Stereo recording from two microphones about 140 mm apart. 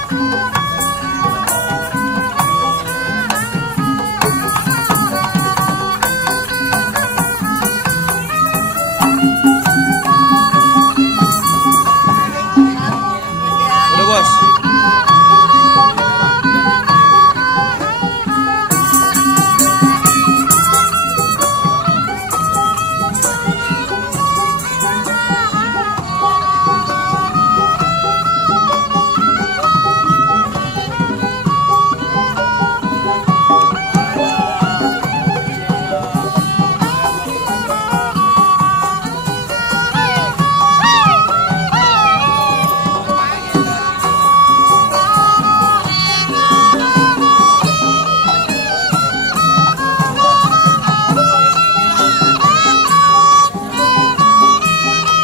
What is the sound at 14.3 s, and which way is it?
Music, 25° right (ahead or behind).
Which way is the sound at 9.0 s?
20° right (ahead or behind).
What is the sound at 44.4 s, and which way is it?
Music, 20° right (ahead or behind).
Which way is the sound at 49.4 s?
25° right (ahead or behind).